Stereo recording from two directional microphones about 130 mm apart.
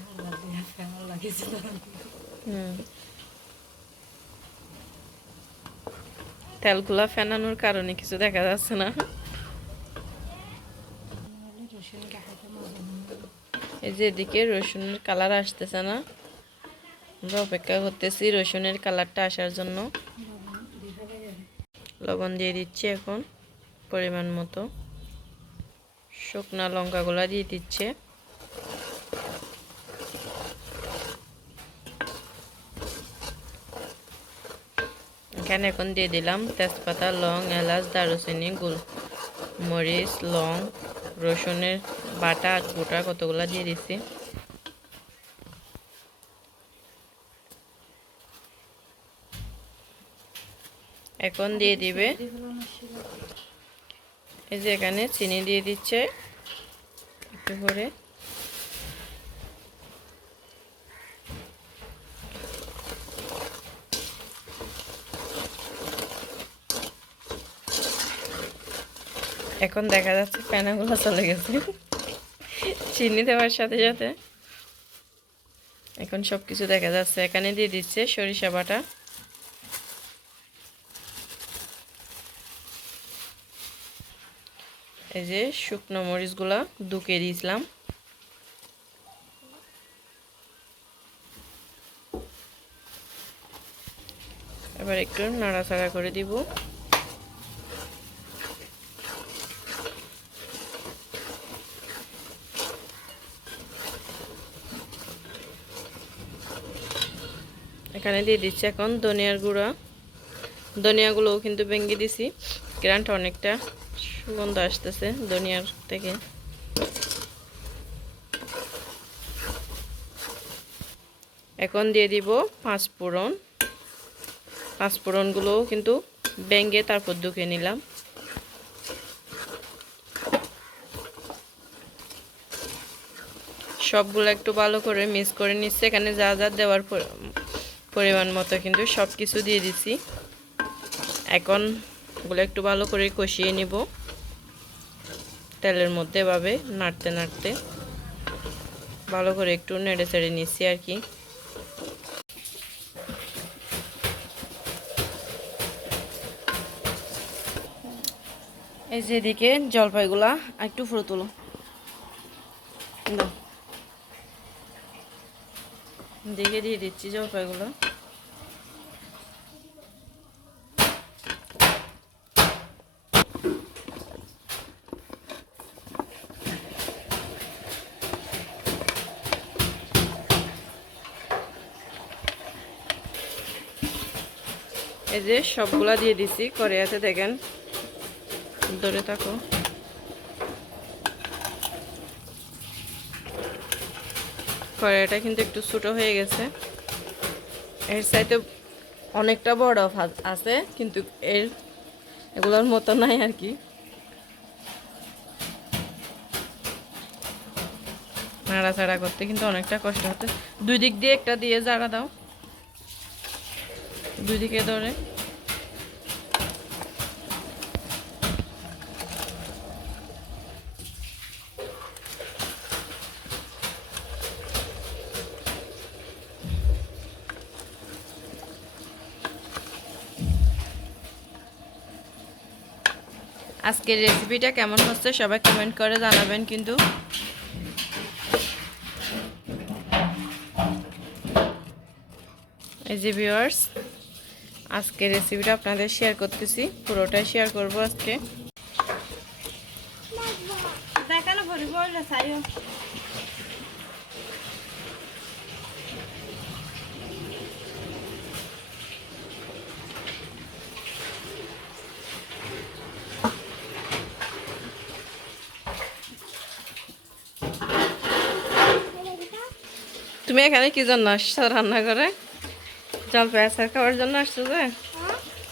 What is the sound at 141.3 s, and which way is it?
Speech, centre (ahead or behind).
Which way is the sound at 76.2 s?
35° left (ahead or behind).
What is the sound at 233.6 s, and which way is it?
Speech, centre (ahead or behind).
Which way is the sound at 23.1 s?
5° left (ahead or behind).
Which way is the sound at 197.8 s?
Centre (ahead or behind).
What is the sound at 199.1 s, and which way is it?
Speech, 30° left (ahead or behind).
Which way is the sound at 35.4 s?
5° left (ahead or behind).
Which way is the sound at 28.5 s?
15° left (ahead or behind).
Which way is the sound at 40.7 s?
15° left (ahead or behind).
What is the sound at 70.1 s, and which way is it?
Speech, 20° left (ahead or behind).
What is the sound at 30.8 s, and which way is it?
Filing, 20° left (ahead or behind).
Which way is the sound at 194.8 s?
5° right (ahead or behind).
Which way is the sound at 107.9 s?
5° left (ahead or behind).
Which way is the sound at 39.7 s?
5° left (ahead or behind).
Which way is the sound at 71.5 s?
30° left (ahead or behind).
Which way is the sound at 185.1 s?
5° left (ahead or behind).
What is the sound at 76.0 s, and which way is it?
Speech, 20° left (ahead or behind).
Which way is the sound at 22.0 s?
10° left (ahead or behind).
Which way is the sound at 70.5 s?
30° left (ahead or behind).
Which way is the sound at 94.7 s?
Centre (ahead or behind).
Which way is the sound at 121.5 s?
5° left (ahead or behind).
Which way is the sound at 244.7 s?
15° left (ahead or behind).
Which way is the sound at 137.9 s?
Centre (ahead or behind).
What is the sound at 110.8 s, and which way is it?
Speech, 5° left (ahead or behind).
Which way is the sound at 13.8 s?
30° left (ahead or behind).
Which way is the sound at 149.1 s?
Centre (ahead or behind).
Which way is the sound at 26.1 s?
5° left (ahead or behind).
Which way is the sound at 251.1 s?
55° right (ahead or behind).